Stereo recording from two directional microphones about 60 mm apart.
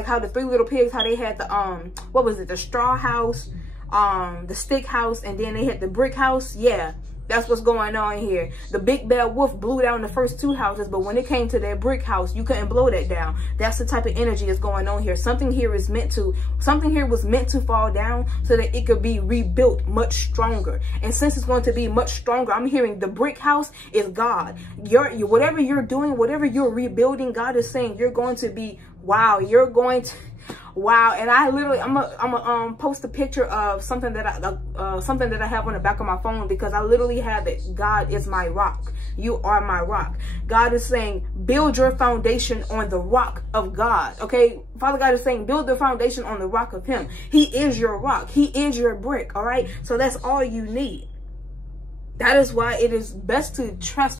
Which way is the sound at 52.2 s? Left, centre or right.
Left.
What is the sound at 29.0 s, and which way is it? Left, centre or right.
A woman's voice, centre.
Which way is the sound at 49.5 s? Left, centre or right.
Left.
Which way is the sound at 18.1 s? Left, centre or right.
Left.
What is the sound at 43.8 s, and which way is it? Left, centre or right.
A woman's voice, centre.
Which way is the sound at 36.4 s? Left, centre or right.
Left.